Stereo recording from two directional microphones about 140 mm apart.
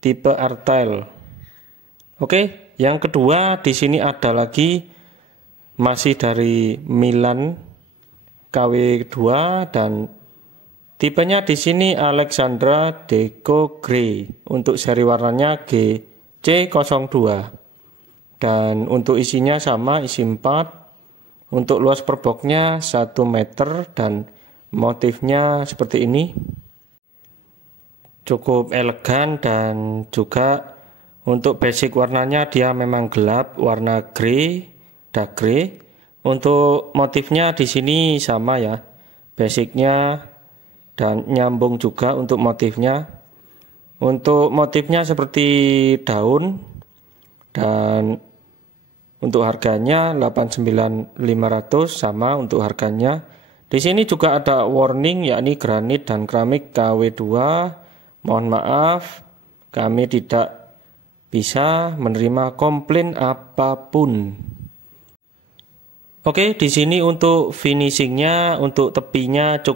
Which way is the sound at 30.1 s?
55° right (ahead or behind).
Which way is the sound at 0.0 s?
55° right (ahead or behind).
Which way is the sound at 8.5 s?
45° right (ahead or behind).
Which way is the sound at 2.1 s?
50° right (ahead or behind).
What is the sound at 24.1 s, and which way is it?
Speech, 25° right (ahead or behind).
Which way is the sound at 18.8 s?
30° right (ahead or behind).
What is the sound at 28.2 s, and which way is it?
Speech, 50° right (ahead or behind).